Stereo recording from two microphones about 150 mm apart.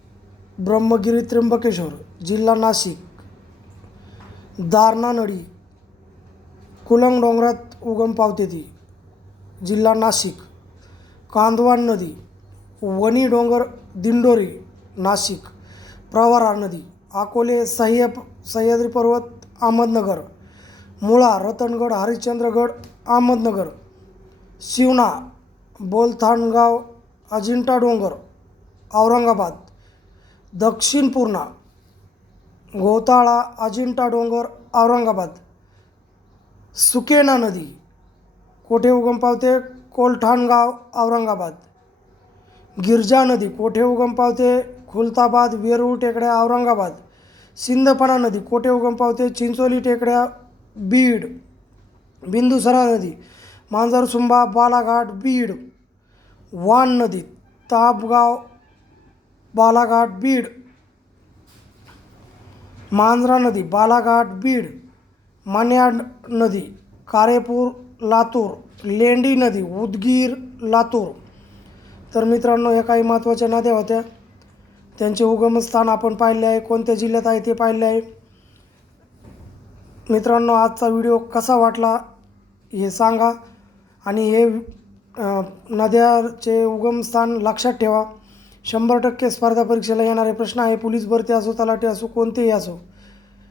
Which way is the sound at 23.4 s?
25° left (ahead or behind).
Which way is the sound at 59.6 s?
20° left (ahead or behind).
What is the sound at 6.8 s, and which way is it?
A woman's voice, 25° left (ahead or behind).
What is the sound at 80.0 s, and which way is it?
Speech, 20° left (ahead or behind).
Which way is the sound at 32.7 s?
25° left (ahead or behind).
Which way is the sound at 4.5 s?
30° left (ahead or behind).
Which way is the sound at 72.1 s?
20° left (ahead or behind).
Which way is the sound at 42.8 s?
20° left (ahead or behind).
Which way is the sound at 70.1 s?
20° left (ahead or behind).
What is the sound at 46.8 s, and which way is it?
Speech, 20° left (ahead or behind).